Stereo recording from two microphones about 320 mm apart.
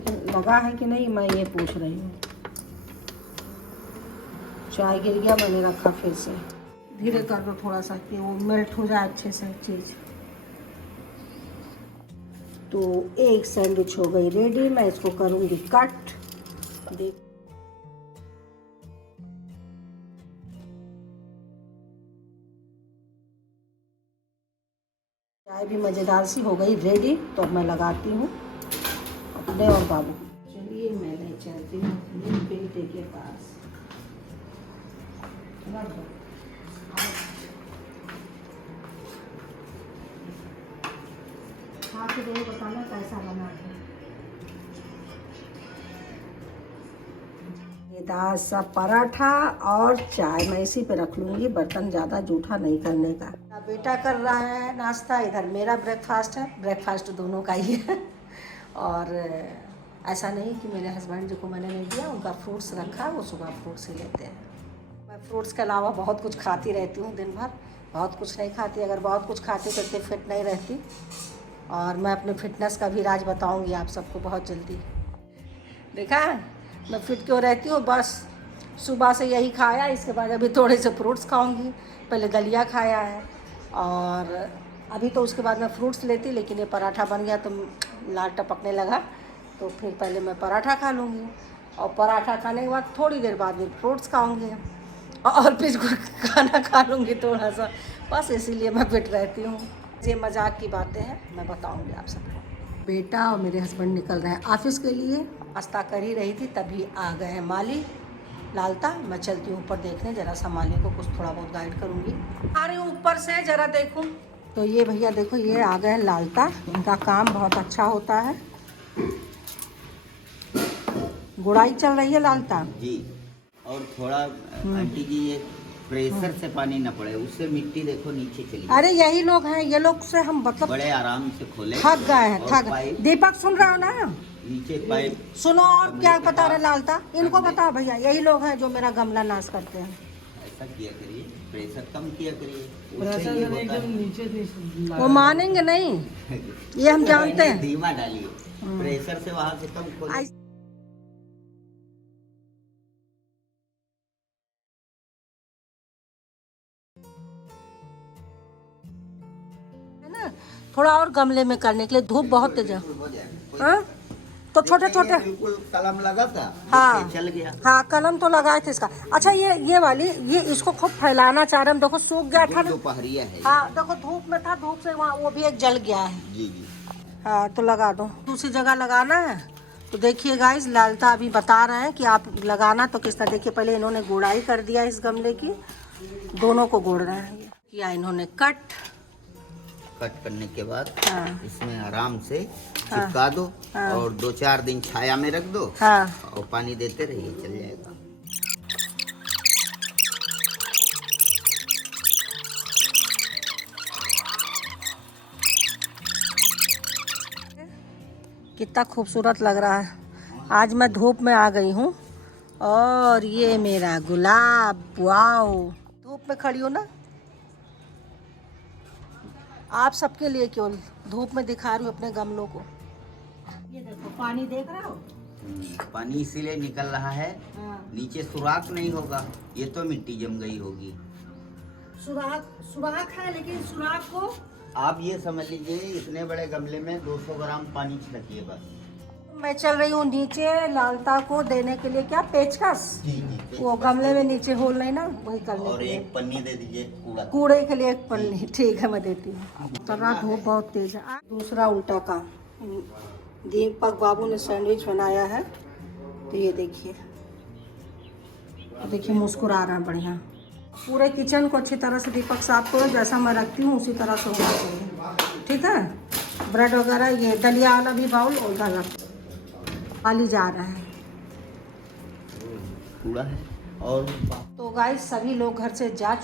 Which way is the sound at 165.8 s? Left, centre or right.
Left.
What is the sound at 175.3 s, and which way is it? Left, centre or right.
A woman's voice, centre.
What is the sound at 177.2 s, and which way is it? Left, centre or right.
A woman's voice, centre.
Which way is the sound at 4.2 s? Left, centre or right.
Centre.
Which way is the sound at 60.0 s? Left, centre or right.
Centre.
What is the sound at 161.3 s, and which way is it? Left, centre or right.
A woman's voice, centre.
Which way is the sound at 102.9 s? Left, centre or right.
Centre.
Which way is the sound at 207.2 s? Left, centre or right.
Centre.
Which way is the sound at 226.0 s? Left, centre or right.
Right.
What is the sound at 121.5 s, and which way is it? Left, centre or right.
A woman's voice, centre.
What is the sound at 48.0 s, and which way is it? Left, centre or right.
A woman's voice, centre.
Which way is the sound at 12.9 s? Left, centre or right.
Left.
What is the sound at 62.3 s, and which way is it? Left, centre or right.
A woman's voice, centre.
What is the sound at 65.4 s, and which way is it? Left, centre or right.
A woman's voice, centre.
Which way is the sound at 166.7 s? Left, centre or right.
Centre.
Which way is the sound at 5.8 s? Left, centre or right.
Centre.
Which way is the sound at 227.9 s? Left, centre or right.
Right.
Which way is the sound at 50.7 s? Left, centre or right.
Centre.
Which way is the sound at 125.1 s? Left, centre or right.
Centre.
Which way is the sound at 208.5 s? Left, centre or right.
Centre.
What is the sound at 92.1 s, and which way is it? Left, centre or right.
A woman's voice, centre.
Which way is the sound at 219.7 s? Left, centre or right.
Centre.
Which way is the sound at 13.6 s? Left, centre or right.
Centre.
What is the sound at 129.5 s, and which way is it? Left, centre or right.
A woman's voice, centre.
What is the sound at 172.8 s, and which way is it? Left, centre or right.
Speech, centre.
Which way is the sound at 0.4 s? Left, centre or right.
Centre.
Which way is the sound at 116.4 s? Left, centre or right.
Centre.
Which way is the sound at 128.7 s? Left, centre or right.
Centre.